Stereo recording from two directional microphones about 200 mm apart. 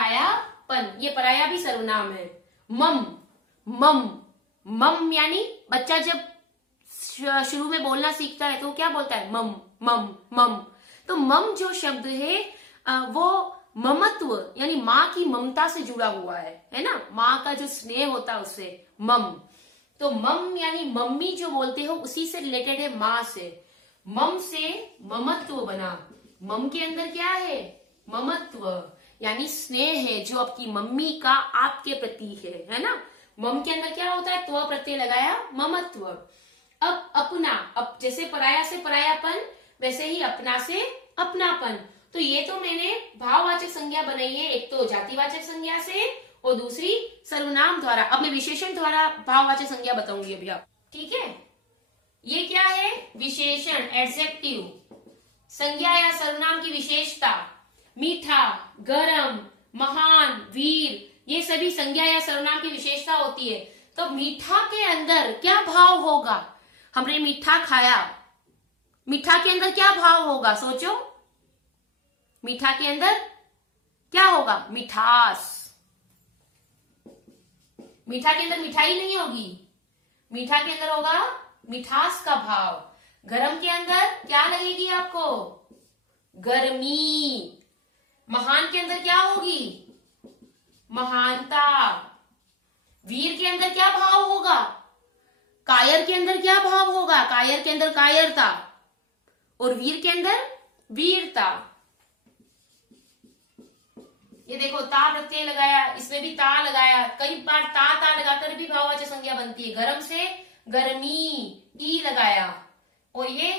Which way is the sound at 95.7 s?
15° left (ahead or behind).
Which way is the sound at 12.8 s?
10° left (ahead or behind).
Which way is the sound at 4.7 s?
10° left (ahead or behind).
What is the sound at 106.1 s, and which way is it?
A woman's voice, 20° left (ahead or behind).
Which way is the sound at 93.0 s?
20° left (ahead or behind).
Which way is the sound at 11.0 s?
15° left (ahead or behind).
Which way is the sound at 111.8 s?
15° left (ahead or behind).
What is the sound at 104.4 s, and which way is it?
A woman's voice, 15° left (ahead or behind).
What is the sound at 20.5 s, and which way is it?
A woman's voice, 15° left (ahead or behind).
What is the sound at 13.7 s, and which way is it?
A woman's voice, 15° left (ahead or behind).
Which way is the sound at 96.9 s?
15° left (ahead or behind).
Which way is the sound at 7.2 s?
15° left (ahead or behind).